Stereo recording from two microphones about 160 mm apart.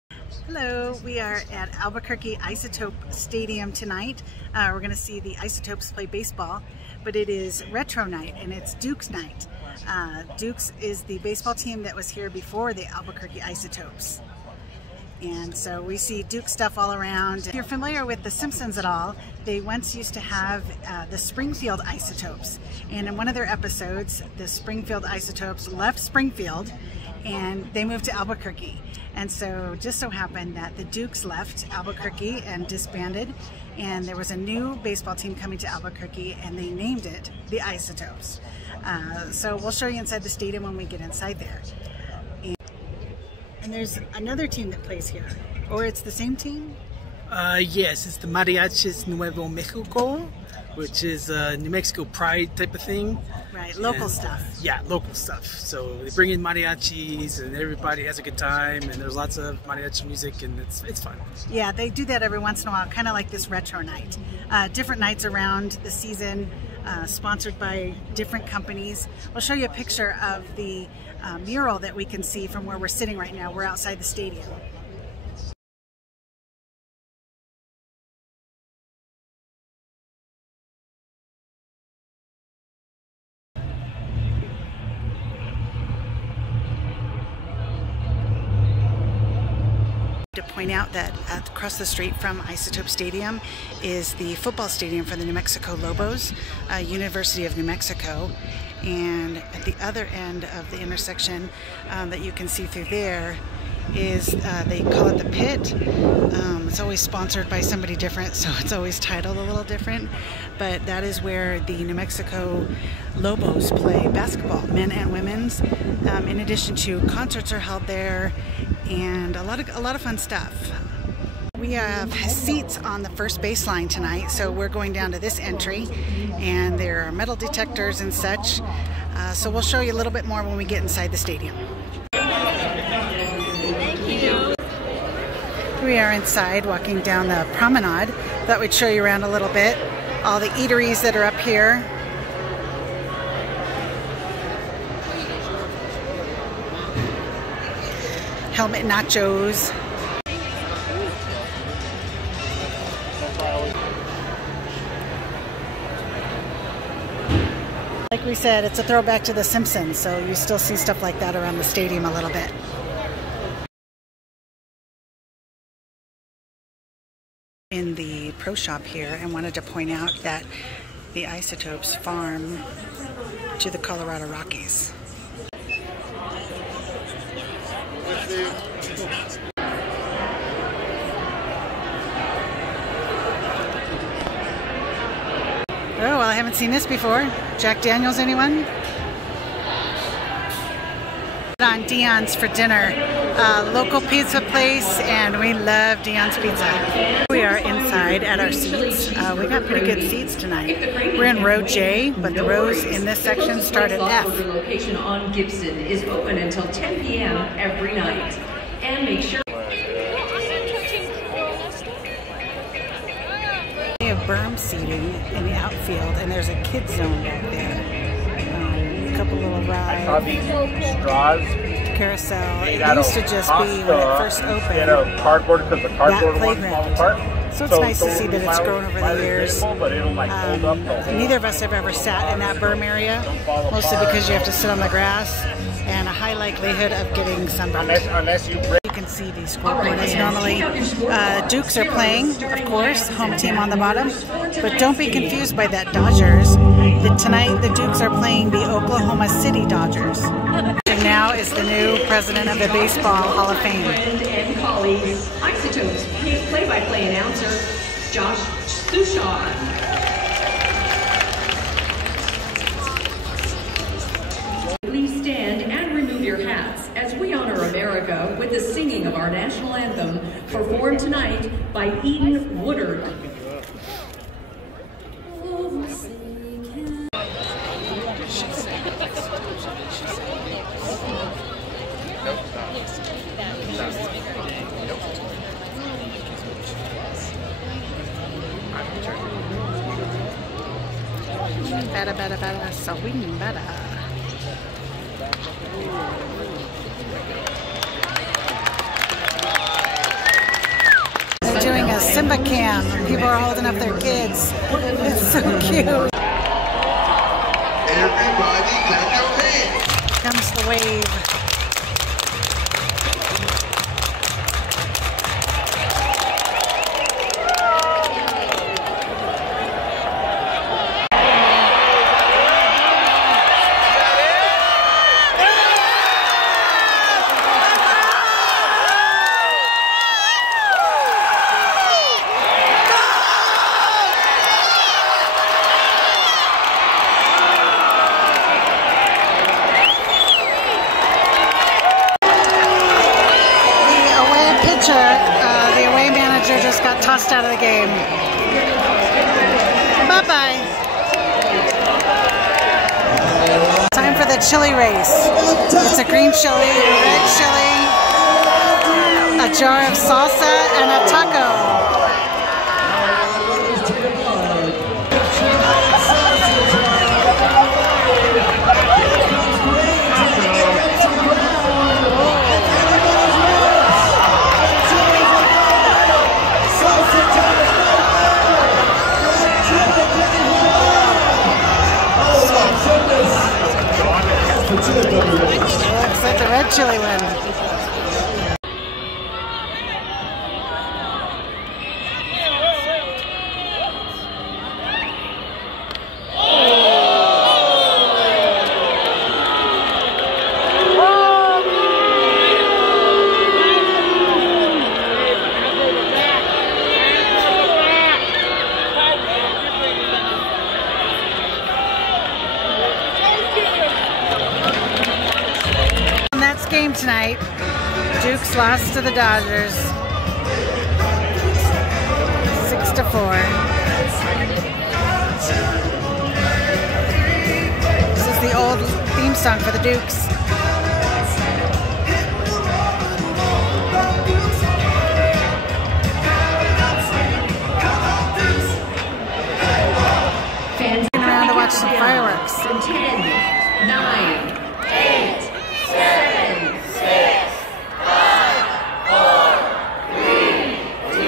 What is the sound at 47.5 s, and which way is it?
Speech, 25° right (ahead or behind).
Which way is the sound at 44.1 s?
10° left (ahead or behind).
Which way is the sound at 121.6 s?
Centre (ahead or behind).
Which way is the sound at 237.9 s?
15° left (ahead or behind).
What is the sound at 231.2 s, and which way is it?
Speech, 15° left (ahead or behind).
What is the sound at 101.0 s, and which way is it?
Speech, centre (ahead or behind).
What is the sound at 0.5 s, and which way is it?
Speech, 10° left (ahead or behind).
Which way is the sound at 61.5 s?
15° left (ahead or behind).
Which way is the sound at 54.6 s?
25° right (ahead or behind).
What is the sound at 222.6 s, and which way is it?
Speech, 20° left (ahead or behind).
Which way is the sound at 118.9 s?
Centre (ahead or behind).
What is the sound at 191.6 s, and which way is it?
A woman's voice, centre (ahead or behind).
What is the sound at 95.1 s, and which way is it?
Speech, centre (ahead or behind).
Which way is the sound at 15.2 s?
15° left (ahead or behind).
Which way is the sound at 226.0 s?
20° left (ahead or behind).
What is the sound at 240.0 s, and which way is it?
Speech, 5° right (ahead or behind).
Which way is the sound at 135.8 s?
10° right (ahead or behind).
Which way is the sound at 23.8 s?
10° left (ahead or behind).